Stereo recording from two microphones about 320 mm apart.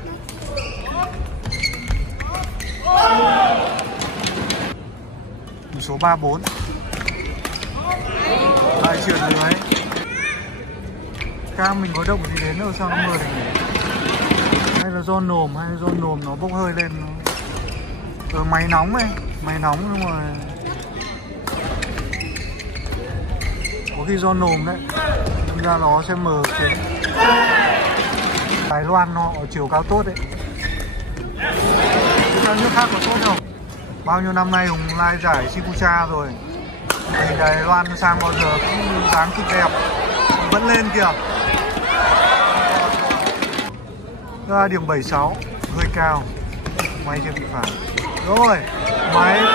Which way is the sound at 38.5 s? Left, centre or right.
Centre.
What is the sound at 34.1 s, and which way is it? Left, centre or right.
A man's voice, centre.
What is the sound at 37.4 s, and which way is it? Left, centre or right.
A man's voice, centre.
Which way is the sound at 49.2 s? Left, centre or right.
Centre.